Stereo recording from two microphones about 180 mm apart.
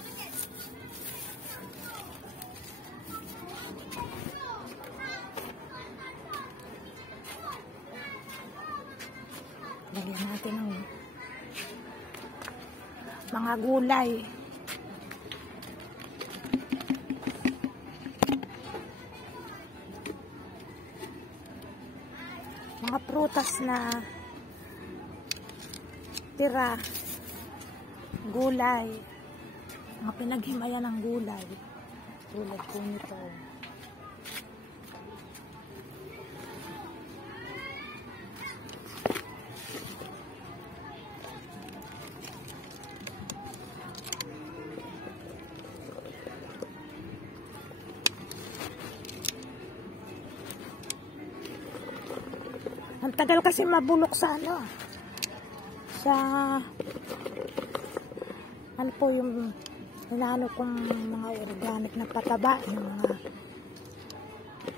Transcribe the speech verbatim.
Lagyan natin ng mga gulay. Mga prutas na tira. Gulay. Mga pinaghimayan ng gulay. Tulad po nito. Ang tagal kasi mabulok sa ano, sa ano po yung inaano kong mga organic na pataba, yung mga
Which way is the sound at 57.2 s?
Centre (ahead or behind).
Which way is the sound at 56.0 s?
20° left (ahead or behind).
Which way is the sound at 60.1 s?
20° left (ahead or behind).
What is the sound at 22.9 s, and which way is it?
Speech, 15° left (ahead or behind).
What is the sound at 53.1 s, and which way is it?
Speech, 15° left (ahead or behind).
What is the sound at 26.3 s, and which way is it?
Speech, 15° left (ahead or behind).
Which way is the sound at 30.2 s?
25° left (ahead or behind).